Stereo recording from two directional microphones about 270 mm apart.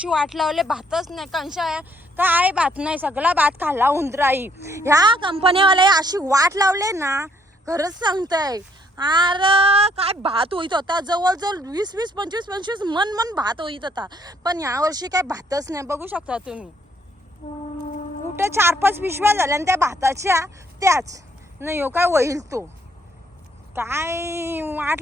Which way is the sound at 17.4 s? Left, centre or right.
Left.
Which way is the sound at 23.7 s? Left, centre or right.
Centre.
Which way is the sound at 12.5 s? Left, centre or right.
Centre.